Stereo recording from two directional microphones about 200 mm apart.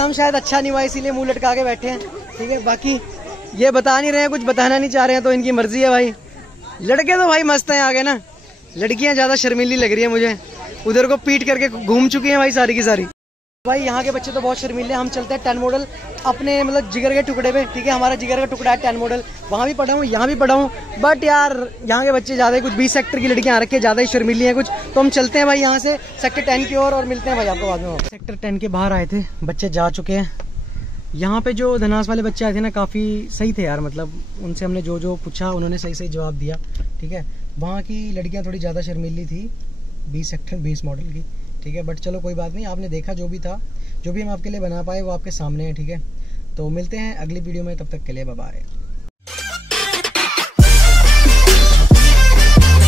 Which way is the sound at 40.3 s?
Centre (ahead or behind).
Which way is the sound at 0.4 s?
5° right (ahead or behind).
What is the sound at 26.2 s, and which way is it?
Speech, centre (ahead or behind).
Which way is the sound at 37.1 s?
5° right (ahead or behind).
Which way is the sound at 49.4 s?
Centre (ahead or behind).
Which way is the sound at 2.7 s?
40° right (ahead or behind).